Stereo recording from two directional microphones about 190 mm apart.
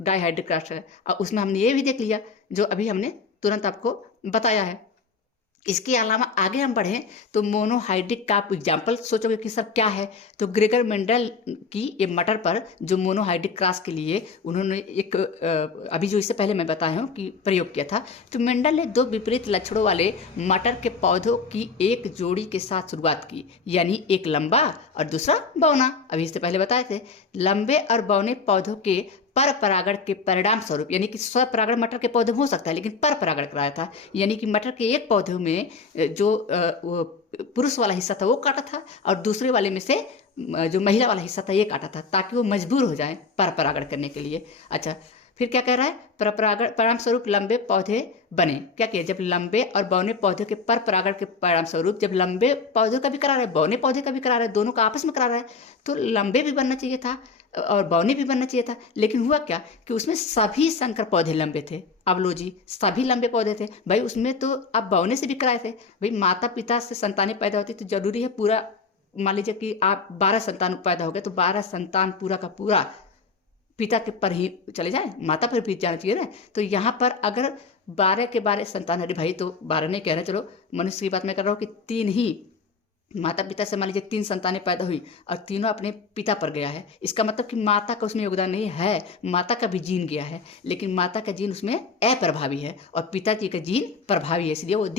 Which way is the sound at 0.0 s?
35° left (ahead or behind).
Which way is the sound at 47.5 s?
35° left (ahead or behind).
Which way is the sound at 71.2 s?
35° left (ahead or behind).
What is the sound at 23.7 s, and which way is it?
A woman's voice, 30° left (ahead or behind).